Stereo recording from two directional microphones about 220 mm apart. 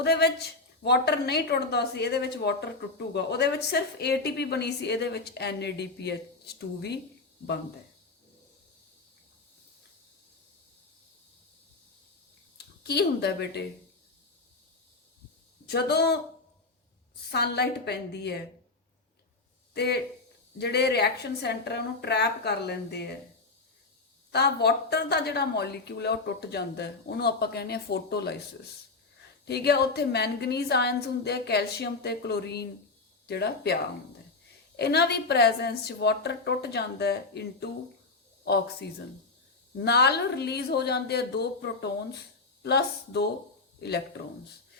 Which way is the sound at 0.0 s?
50° left (ahead or behind).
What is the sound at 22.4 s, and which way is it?
A woman's voice, 50° left (ahead or behind).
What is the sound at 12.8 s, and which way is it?
A woman's voice, 50° left (ahead or behind).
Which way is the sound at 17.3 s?
50° left (ahead or behind).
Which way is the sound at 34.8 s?
50° left (ahead or behind).